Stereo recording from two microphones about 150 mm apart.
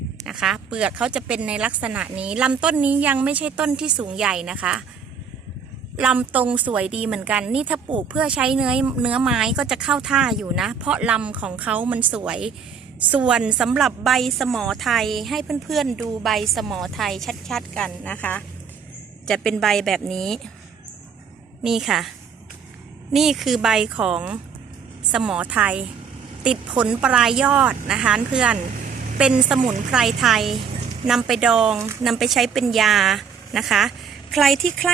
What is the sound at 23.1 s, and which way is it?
A woman's voice, centre (ahead or behind).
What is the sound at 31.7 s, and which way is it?
A woman's voice, 15° right (ahead or behind).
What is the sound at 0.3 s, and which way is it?
Speech, 5° right (ahead or behind).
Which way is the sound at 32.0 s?
Centre (ahead or behind).